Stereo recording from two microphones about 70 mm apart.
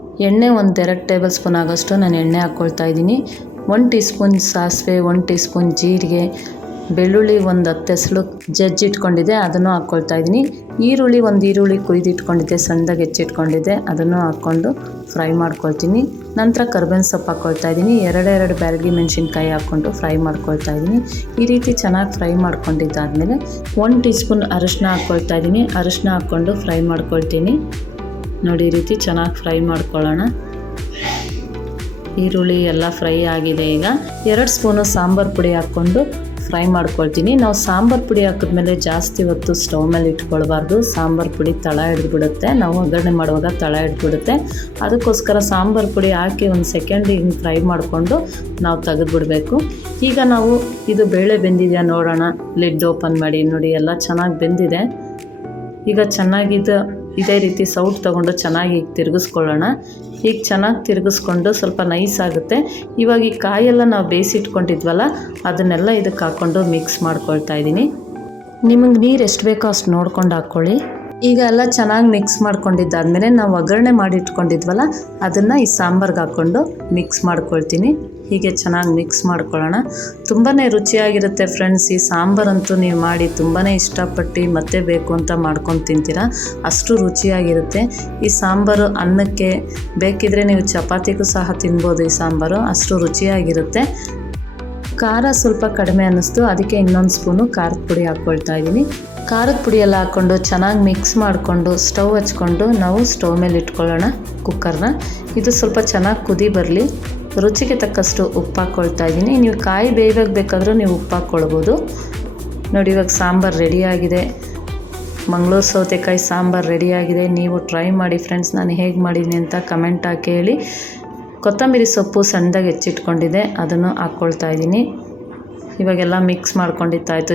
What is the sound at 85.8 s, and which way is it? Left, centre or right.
A woman's voice, left.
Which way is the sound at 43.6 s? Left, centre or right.
Left.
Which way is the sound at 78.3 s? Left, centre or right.
Left.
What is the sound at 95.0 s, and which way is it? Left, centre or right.
A woman's voice, left.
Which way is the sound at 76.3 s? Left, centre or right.
Centre.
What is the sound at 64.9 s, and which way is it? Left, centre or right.
Speech, left.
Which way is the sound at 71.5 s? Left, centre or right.
Left.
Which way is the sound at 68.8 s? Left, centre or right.
Left.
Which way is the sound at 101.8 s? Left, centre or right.
Left.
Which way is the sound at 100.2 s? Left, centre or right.
Left.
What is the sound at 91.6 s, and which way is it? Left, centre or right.
A woman's voice, left.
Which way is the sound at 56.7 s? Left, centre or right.
Left.